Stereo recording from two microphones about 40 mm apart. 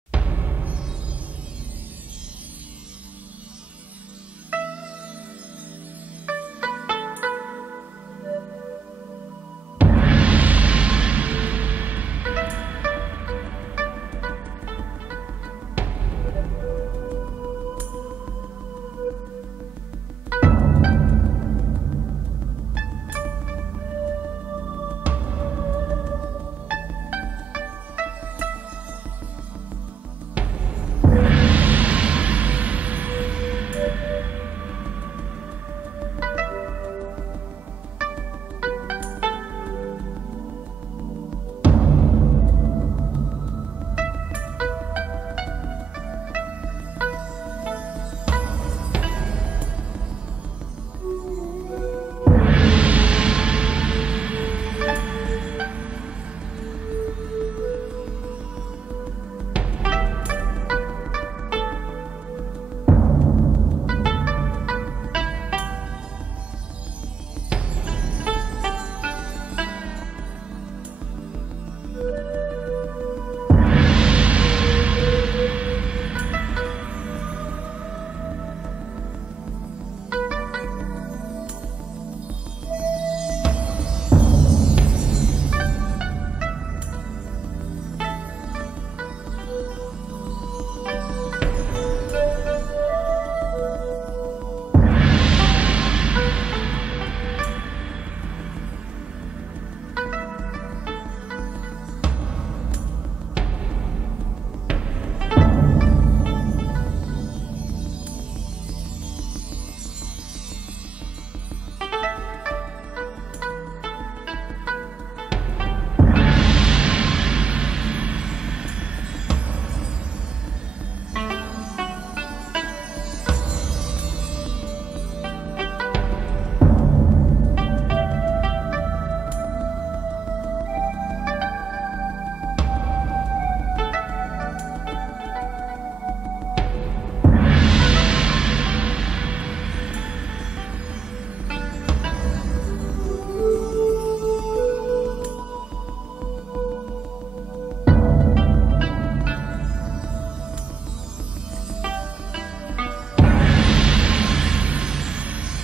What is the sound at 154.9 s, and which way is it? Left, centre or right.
Music, centre.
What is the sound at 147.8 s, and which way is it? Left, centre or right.
Music, right.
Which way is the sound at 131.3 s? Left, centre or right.
Right.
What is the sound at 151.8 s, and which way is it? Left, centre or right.
Music, right.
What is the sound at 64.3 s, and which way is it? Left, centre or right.
Music, right.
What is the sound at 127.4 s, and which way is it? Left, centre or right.
Music, right.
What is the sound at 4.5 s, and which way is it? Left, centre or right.
Music, right.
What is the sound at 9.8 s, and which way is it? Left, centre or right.
Music, right.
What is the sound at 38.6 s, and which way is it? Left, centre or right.
Music, right.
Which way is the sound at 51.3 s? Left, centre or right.
Right.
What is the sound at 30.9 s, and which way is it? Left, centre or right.
Music, right.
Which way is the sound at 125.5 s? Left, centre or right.
Right.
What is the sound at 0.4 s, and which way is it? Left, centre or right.
Music, right.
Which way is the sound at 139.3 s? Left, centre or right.
Right.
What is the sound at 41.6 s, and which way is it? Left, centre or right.
Music, right.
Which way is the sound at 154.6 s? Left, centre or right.
Right.